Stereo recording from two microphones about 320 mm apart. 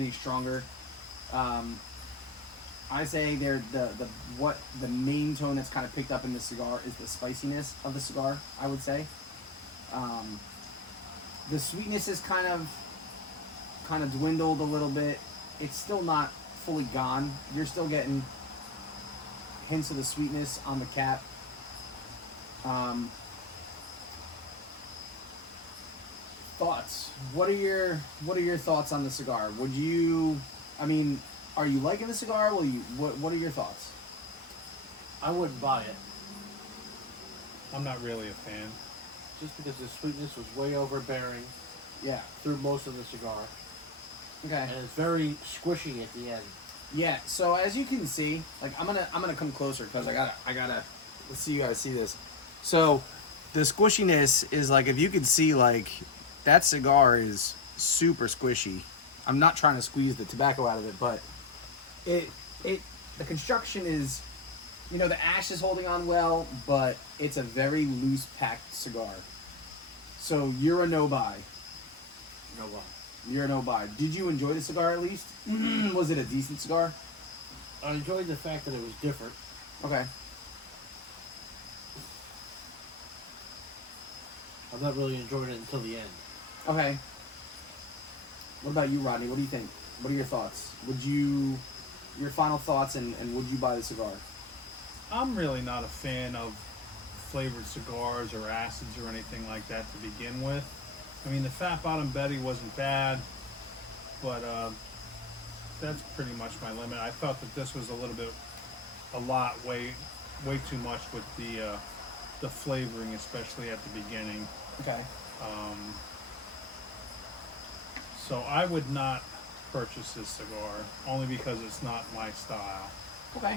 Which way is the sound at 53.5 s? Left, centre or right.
Left.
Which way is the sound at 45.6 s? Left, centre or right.
Right.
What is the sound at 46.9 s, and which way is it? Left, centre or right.
Speech, centre.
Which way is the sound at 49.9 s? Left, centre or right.
Centre.